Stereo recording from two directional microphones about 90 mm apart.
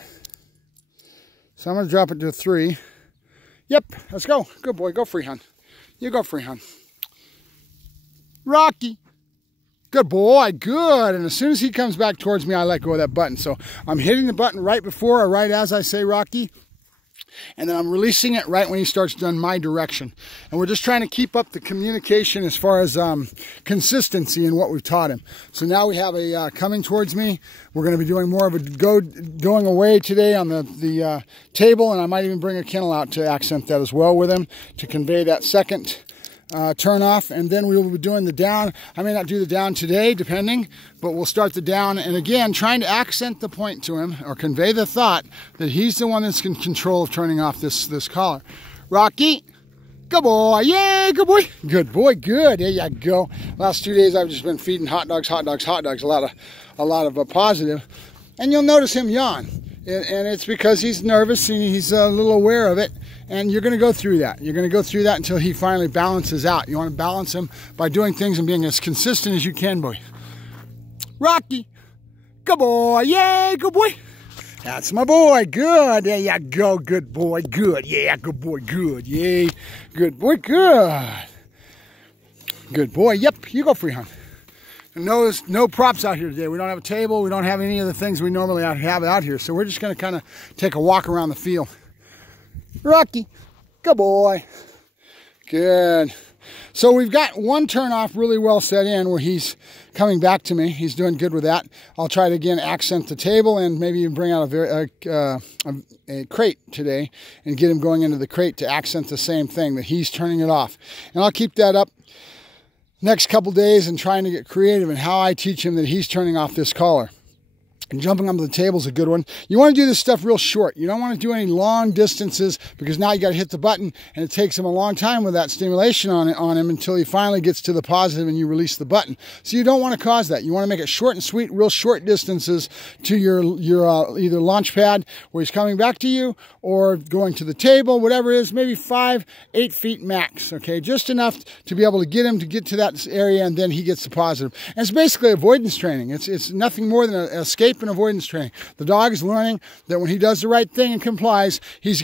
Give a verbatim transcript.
So I'm going to drop it to three. Yep, let's go. Good boy. Go free, hon. You go free, hon. Rocky. Good boy. Good. And as soon as he comes back towards me, I let go of that button. So I'm hitting the button right before or right as I say Rocky. And then I'm releasing it right when he starts doing my direction. And we're just trying to keep up the communication as far as um, consistency in what we've taught him. So now we have a uh, coming towards me. We're going to be doing more of a go going away today on the, the uh, table. And I might even bring a kennel out to accent that as well with him to convey that second uh, turn off. And then we will be doing the down. I may not do the down today, depending, but we'll start the down. And again, trying to accent the point to him or convey the thought that he's the one that's in control of turning off this, this collar. Rocky, good boy. Yay, good boy. Good boy, good. There you go. Last two days I've just been feeding hot dogs, hot dogs, hot dogs. A lot of, a lot of uh, positive. And you'll notice him yawn. And it's because he's nervous and he's a little aware of it. And you're going to go through that. You're going to go through that until he finally balances out. You want to balance him by doing things and being as consistent as you can, boy. Rocky. Good boy. Yay, good boy. That's my boy. Good. There you go. Good boy. Good. Yeah, good boy. Good. Yay. Good boy. Good. Good boy. Yep. You go free, hon. No, no props out here today. We don't have a table. We don't have any of the things we normally have out here. So we're just going to kind of take a walk around the field. Rocky. Good boy. Good. So we've got one turn off really well set in where he's coming back to me. He's doing good with that. I'll try to again accent the table and maybe even bring out a, very, uh, a, a crate today and get him going into the crate to accent the same thing, that he's turning it off. And I'll keep that up next couple days and trying to get creative in how I teach him that he's turning off this collar. And jumping onto the table is a good one. You want to do this stuff real short. You don't want to do any long distances because now you got to hit the button and it takes him a long time with that stimulation on it, on him until he finally gets to the positive and you release the button. So you don't want to cause that. You want to make it short and sweet, real short distances to your, your uh, either launch pad where he's coming back to you or going to the table, whatever it is, maybe five, eight feet max, okay? Just enough to be able to get him to get to that area and then he gets the positive. And it's basically avoidance training. It's, it's nothing more than an escape and avoidance training. The dog is learning that when he does the right thing and complies, he's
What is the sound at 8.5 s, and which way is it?
Speech, centre (ahead or behind).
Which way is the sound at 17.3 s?
Centre (ahead or behind).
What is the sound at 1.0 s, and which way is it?
Speech, 40° left (ahead or behind).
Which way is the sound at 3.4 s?
15° left (ahead or behind).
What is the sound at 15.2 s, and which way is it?
Speech, 40° left (ahead or behind).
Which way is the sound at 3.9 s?
25° left (ahead or behind).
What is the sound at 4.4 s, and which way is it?
Speech, centre (ahead or behind).